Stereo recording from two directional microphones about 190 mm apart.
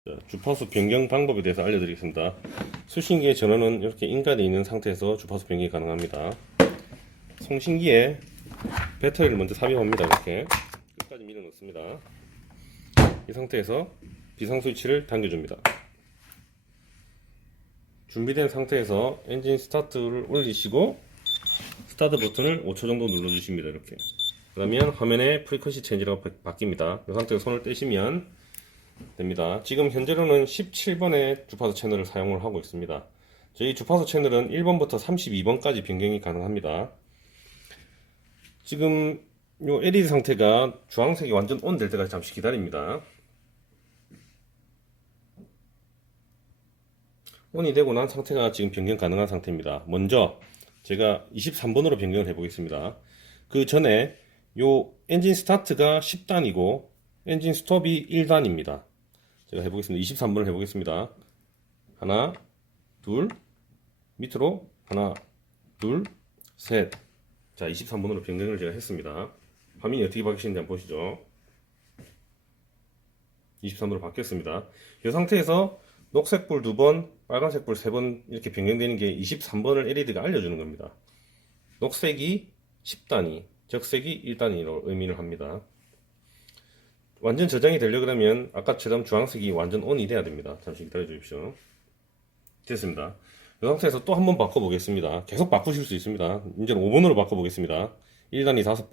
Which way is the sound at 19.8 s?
25° right (ahead or behind).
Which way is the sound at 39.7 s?
40° right (ahead or behind).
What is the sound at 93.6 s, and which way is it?
Speech, 25° right (ahead or behind).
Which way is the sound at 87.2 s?
20° right (ahead or behind).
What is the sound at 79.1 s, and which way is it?
A man's voice, 20° right (ahead or behind).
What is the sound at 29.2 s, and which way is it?
Speech, 25° right (ahead or behind).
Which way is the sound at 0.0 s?
40° right (ahead or behind).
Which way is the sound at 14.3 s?
35° right (ahead or behind).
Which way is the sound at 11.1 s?
35° right (ahead or behind).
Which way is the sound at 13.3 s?
50° right (ahead or behind).